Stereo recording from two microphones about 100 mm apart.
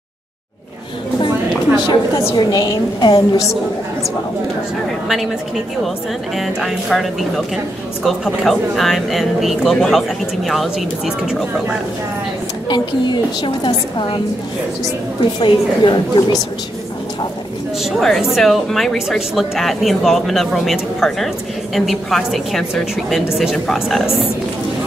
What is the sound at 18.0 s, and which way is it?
Speech, 5° left (ahead or behind).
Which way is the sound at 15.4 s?
50° left (ahead or behind).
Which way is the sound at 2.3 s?
40° left (ahead or behind).